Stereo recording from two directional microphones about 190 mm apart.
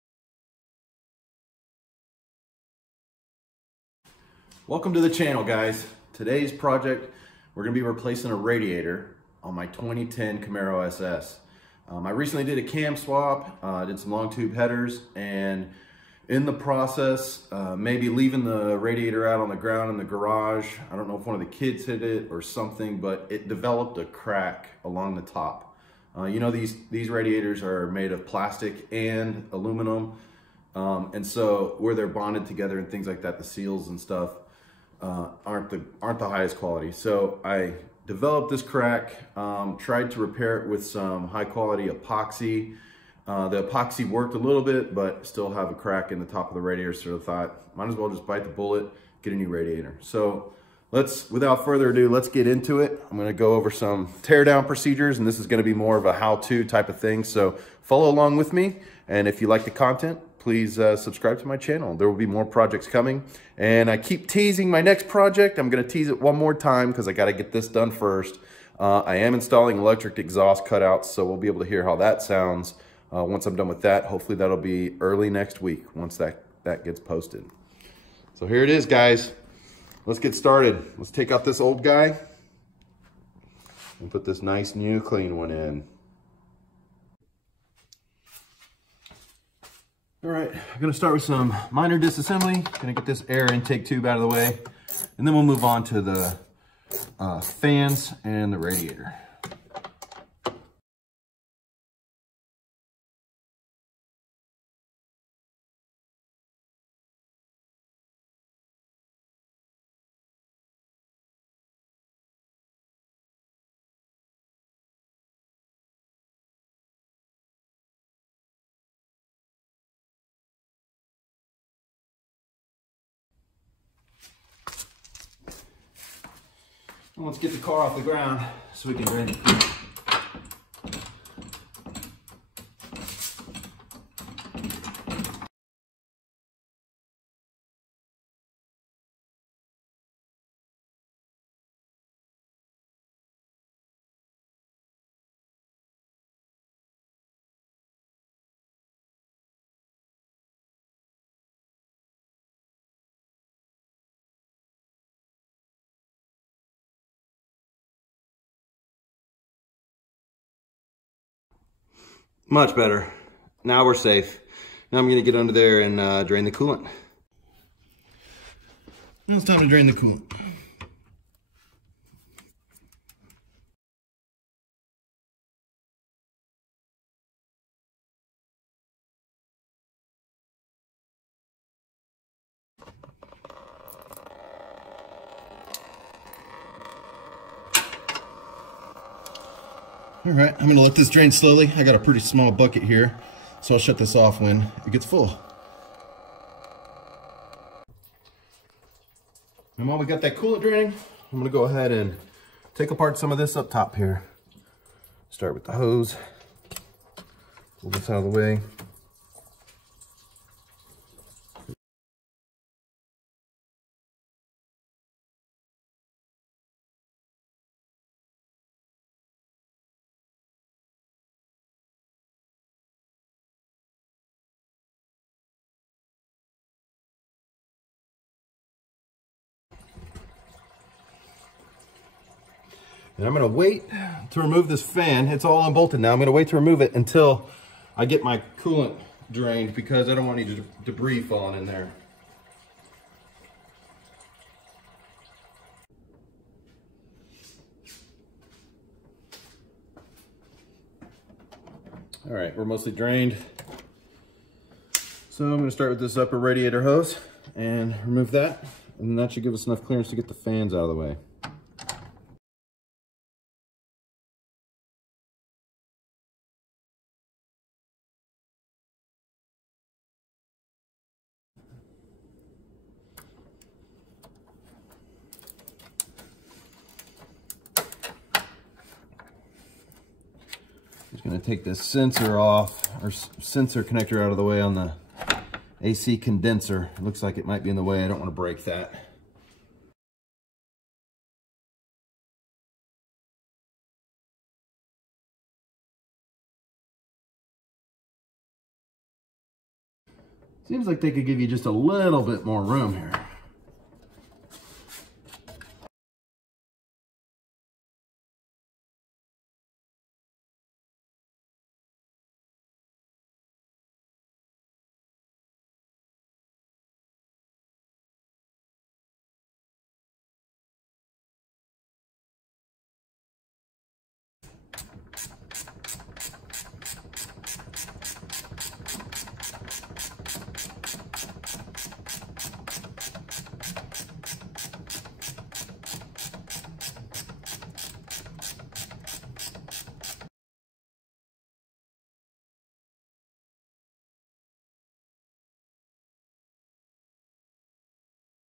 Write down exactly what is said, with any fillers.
Welcome to the channel, guys. Today's project, we're going to be replacing a radiator on my twenty ten Camaro S S. Um, I recently did a cam swap, uh, did some long tube headers, and in the process, uh, maybe leaving the radiator out on the ground in the garage. I don't know if one of the kids hit it or something, but it developed a crack along the top. Uh, you know, these, these radiators are made of plastic and aluminum, um, and so where they're bonded together and things like that, the seals and stuff, Uh, aren't the aren't the highest quality. So I developed this crack, um, tried to repair it with some high quality epoxy. Uh, the epoxy worked a little bit, but still have a crack in the top of the radiator, so I thought might as well just bite the bullet, get a new radiator. So let's, without further ado, let's get into it. I'm gonna go over some tear down procedures, and this is gonna be more of a how-to type of thing. So follow along with me, and if you like the content, please uh, subscribe to my channel. There will be more projects coming, and I keep teasing my next project. I'm gonna tease it one more time because I gotta get this done first. Uh, I am installing electric exhaust cutouts, so we'll be able to hear how that sounds uh, once I'm done with that. Hopefully that'll be early next week once that, that gets posted. So here it is, guys. Let's get started. Let's take out this old guy and put this nice new clean one in. All right, I'm gonna start with some minor disassembly. Gonna get this air intake tube out of the way, and then we'll move on to the uh, fans and the radiator. Let's get the car off the ground so we can drain it. Much better. Now we're safe. Now I'm gonna get under there and uh, drain the coolant. Now it's time to drain the coolant. All right, I'm gonna let this drain slowly. I got a pretty small bucket here, so I'll shut this off when it gets full. And while we got that coolant draining, I'm gonna go ahead and take apart some of this up top here. Start with the hose. Pull this out of the way. And I'm gonna wait to remove this fan. It's all unbolted now. I'm gonna wait to remove it until I get my coolant drained because I don't want any de debris falling in there. All right, we're mostly drained. So I'm gonna start with this upper radiator hose and remove that. And that should give us enough clearance to get the fans out of the way. Just gonna take this sensor off, or sensor connector out of the way on the A C condenser. It looks like it might be in the way. I don't want to break that. Seems like they could give you just a little bit more room here.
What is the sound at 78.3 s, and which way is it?
A man's voice, 10° right (ahead or behind).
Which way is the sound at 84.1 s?
15° left (ahead or behind).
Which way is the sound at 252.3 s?
25° left (ahead or behind).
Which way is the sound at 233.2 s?
50° left (ahead or behind).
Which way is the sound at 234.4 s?
35° left (ahead or behind).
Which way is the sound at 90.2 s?
10° right (ahead or behind).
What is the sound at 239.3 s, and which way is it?
A man's voice, 50° left (ahead or behind).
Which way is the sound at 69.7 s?
5° left (ahead or behind).